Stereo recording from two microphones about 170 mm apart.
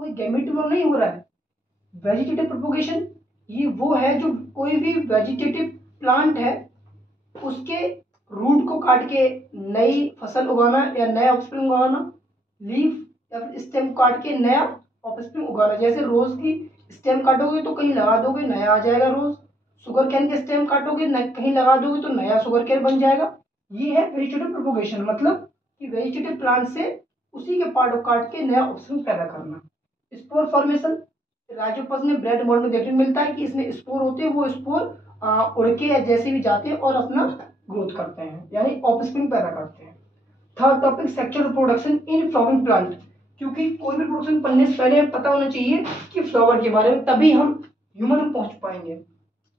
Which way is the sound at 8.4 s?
15° left (ahead or behind).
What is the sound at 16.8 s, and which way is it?
A woman's voice, 15° left (ahead or behind).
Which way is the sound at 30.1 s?
10° left (ahead or behind).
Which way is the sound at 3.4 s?
15° left (ahead or behind).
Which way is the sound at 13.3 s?
15° left (ahead or behind).